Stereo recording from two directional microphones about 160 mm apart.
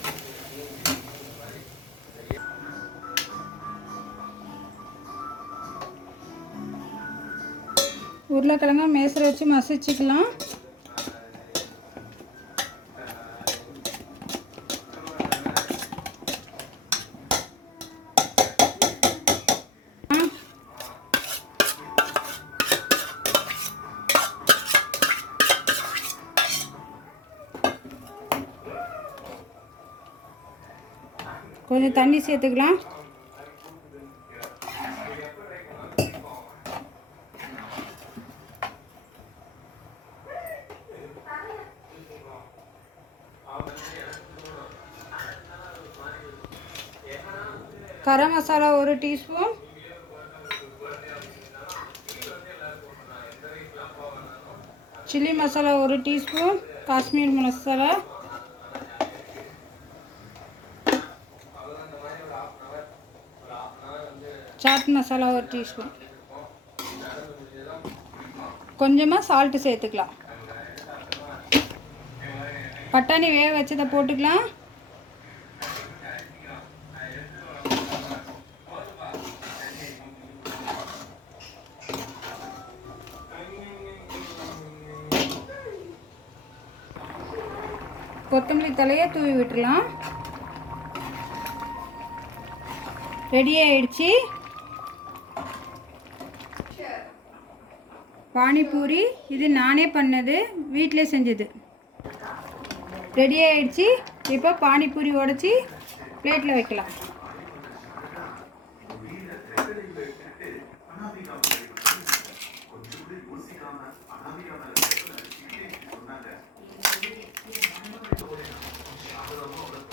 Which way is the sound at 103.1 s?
55° right (ahead or behind).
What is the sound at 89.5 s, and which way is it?
Speech, 75° right (ahead or behind).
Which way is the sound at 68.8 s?
45° right (ahead or behind).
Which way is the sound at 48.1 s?
60° right (ahead or behind).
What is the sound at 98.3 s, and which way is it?
A woman's voice, 90° right.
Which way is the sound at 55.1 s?
65° right (ahead or behind).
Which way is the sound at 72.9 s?
45° right (ahead or behind).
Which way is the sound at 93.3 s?
40° right (ahead or behind).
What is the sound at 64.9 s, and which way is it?
A woman's voice, 45° right (ahead or behind).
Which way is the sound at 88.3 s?
90° right.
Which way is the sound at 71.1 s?
70° right (ahead or behind).